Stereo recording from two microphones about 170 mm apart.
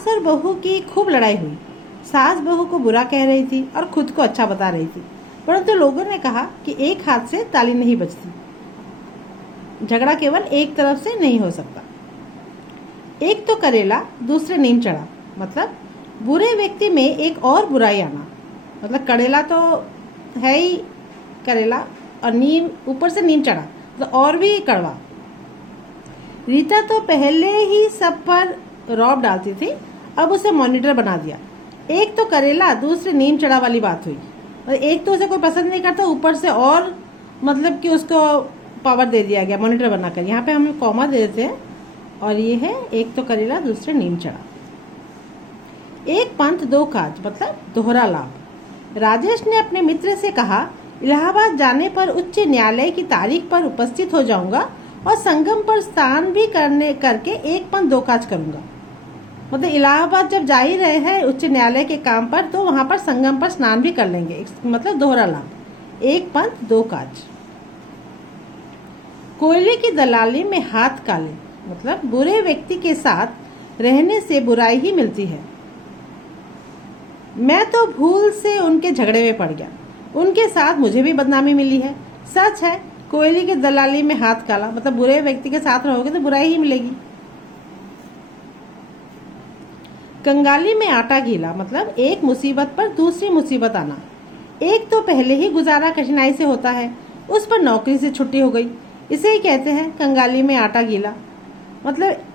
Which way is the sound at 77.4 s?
15° left (ahead or behind).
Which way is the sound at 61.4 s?
25° left (ahead or behind).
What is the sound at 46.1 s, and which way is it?
A woman's voice, 25° left (ahead or behind).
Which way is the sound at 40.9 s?
25° left (ahead or behind).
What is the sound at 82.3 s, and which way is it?
A woman's voice, 25° left (ahead or behind).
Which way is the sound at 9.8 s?
25° left (ahead or behind).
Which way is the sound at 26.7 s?
20° left (ahead or behind).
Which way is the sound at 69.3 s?
25° left (ahead or behind).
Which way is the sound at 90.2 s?
25° left (ahead or behind).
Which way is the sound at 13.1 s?
25° left (ahead or behind).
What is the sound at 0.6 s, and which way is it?
A woman's voice, 25° left (ahead or behind).